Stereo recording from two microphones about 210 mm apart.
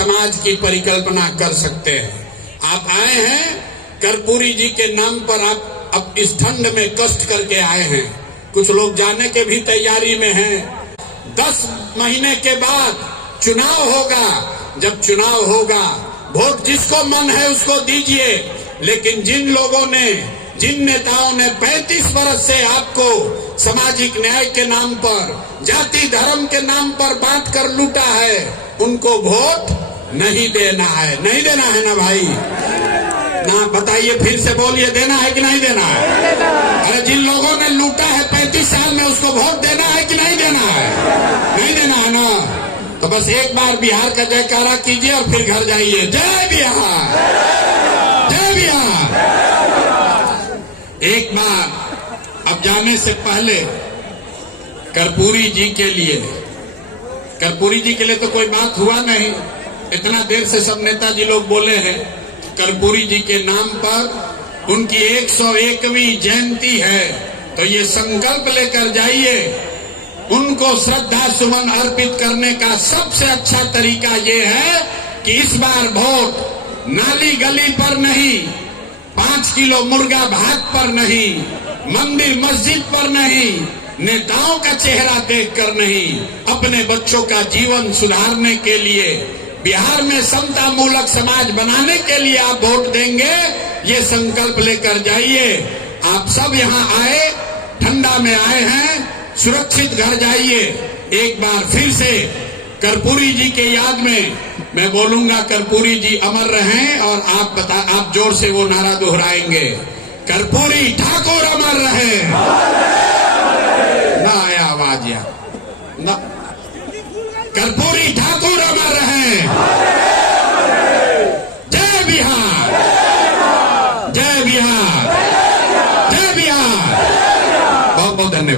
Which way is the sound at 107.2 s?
40° left (ahead or behind).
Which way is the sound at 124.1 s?
45° left (ahead or behind).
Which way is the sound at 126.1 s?
40° left (ahead or behind).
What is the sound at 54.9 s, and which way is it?
Speech, 40° left (ahead or behind).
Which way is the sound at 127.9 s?
40° left (ahead or behind).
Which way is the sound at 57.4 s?
40° left (ahead or behind).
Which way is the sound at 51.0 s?
45° left (ahead or behind).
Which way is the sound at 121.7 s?
45° left (ahead or behind).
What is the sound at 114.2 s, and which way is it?
Speech, 45° left (ahead or behind).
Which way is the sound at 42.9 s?
40° left (ahead or behind).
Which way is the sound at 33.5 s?
45° left (ahead or behind).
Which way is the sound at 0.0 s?
40° left (ahead or behind).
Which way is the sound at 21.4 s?
40° left (ahead or behind).